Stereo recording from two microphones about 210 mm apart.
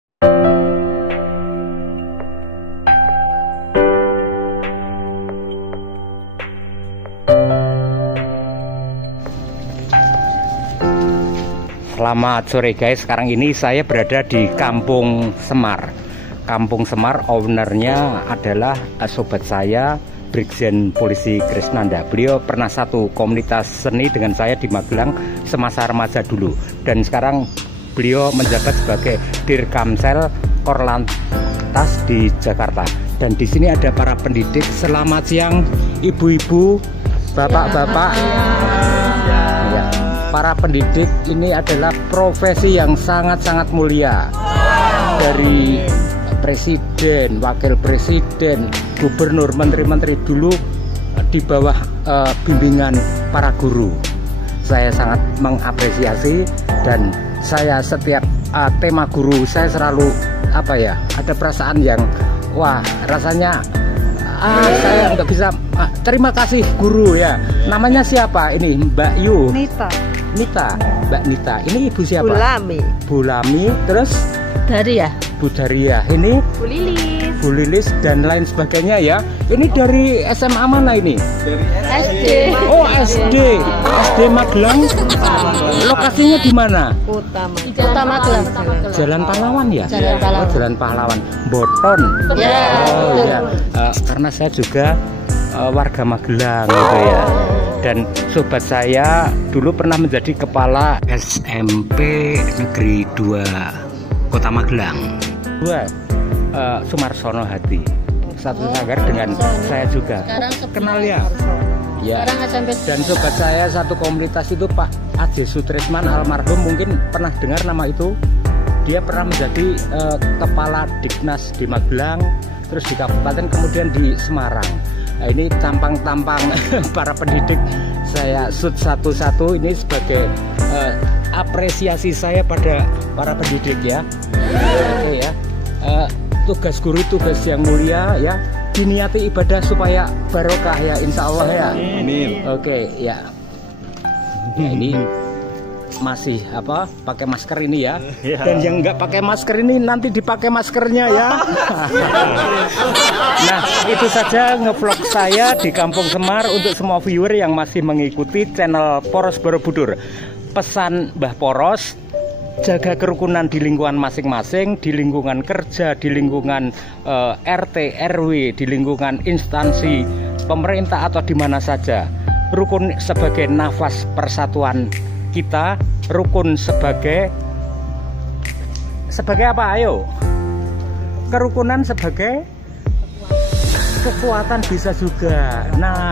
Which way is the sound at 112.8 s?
25° left (ahead or behind).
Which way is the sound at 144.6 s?
25° left (ahead or behind).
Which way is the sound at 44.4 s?
Centre (ahead or behind).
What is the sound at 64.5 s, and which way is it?
Music, centre (ahead or behind).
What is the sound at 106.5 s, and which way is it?
Speech, 10° left (ahead or behind).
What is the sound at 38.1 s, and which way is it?
Music, 5° left (ahead or behind).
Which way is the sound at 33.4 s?
40° left (ahead or behind).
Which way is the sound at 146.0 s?
20° left (ahead or behind).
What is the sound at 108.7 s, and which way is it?
Speech, centre (ahead or behind).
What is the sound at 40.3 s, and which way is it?
Speech, 20° left (ahead or behind).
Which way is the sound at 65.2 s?
20° left (ahead or behind).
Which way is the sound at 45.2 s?
20° left (ahead or behind).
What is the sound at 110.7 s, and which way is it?
Speech, 50° left (ahead or behind).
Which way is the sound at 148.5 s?
40° left (ahead or behind).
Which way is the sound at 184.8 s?
15° left (ahead or behind).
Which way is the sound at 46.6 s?
25° left (ahead or behind).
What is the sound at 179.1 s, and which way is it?
Speech, 10° left (ahead or behind).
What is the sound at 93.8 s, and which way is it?
Music, 45° left (ahead or behind).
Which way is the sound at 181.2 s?
10° left (ahead or behind).